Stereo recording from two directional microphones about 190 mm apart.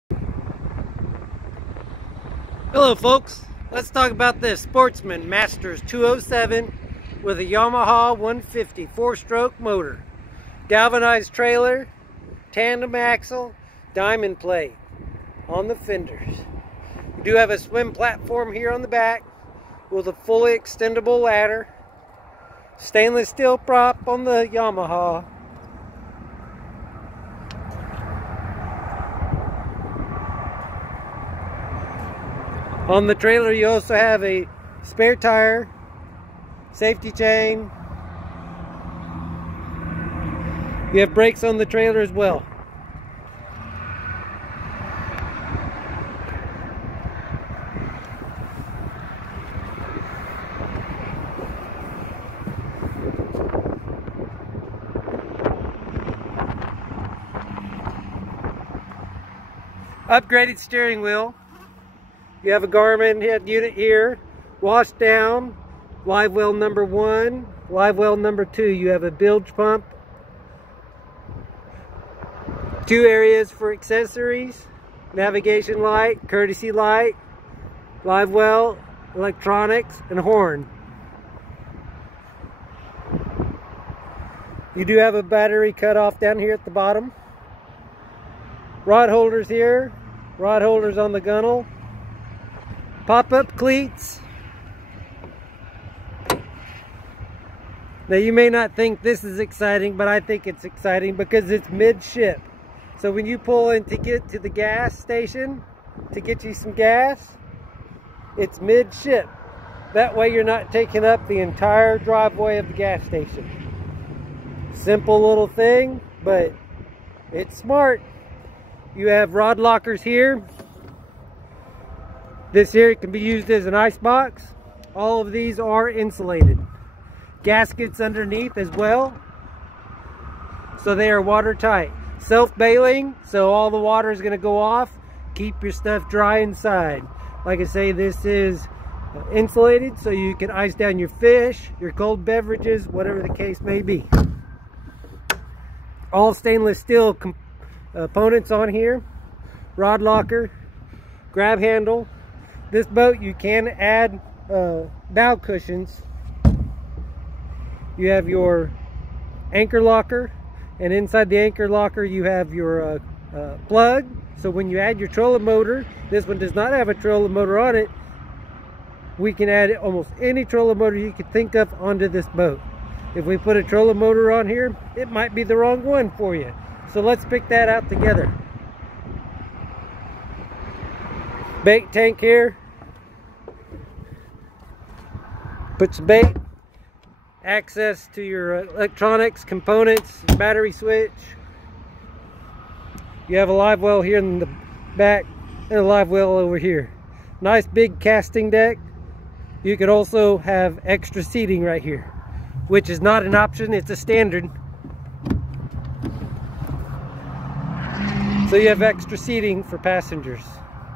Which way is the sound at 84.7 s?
10° right (ahead or behind).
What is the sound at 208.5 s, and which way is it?
Speech, 5° right (ahead or behind).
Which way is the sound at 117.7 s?
10° right (ahead or behind).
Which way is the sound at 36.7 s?
15° left (ahead or behind).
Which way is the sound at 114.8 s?
10° right (ahead or behind).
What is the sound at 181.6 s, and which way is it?
Speech, 10° right (ahead or behind).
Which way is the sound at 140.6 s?
10° right (ahead or behind).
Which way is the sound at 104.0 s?
65° right (ahead or behind).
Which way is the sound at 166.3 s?
10° right (ahead or behind).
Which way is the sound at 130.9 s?
5° right (ahead or behind).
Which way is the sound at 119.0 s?
10° right (ahead or behind).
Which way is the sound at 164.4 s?
10° right (ahead or behind).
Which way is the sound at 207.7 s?
15° left (ahead or behind).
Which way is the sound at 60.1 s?
10° right (ahead or behind).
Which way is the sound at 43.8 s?
50° left (ahead or behind).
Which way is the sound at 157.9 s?
10° right (ahead or behind).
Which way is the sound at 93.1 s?
5° right (ahead or behind).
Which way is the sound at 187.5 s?
5° right (ahead or behind).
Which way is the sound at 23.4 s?
10° left (ahead or behind).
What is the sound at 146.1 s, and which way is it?
Speech, 10° right (ahead or behind).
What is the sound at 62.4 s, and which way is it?
Speech, 10° right (ahead or behind).